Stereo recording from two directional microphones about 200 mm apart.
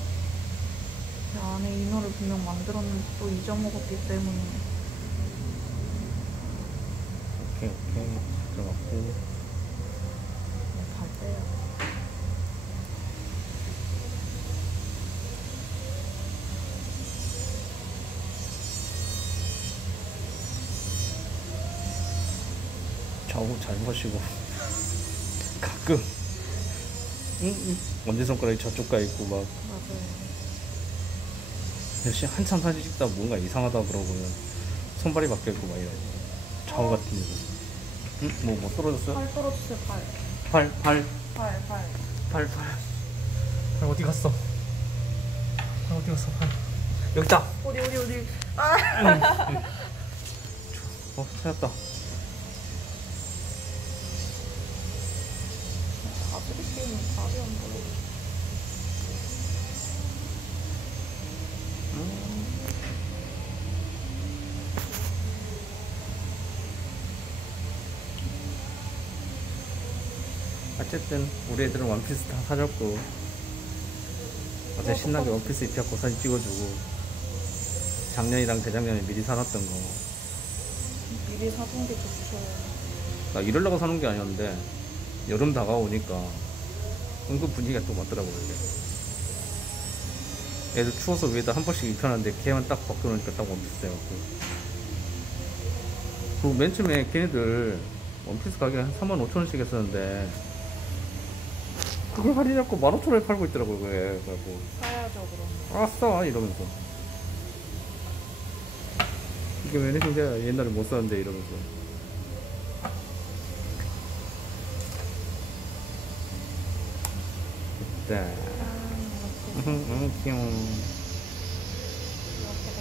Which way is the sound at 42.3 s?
5° left (ahead or behind).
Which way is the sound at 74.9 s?
10° left (ahead or behind).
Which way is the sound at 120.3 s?
10° left (ahead or behind).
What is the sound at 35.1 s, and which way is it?
Speech, centre (ahead or behind).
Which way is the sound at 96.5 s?
10° left (ahead or behind).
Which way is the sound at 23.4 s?
Centre (ahead or behind).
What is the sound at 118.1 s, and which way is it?
Speech, 10° left (ahead or behind).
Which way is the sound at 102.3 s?
15° left (ahead or behind).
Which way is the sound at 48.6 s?
15° left (ahead or behind).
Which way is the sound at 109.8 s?
10° left (ahead or behind).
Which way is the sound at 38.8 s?
5° left (ahead or behind).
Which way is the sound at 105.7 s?
10° left (ahead or behind).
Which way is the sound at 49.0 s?
25° left (ahead or behind).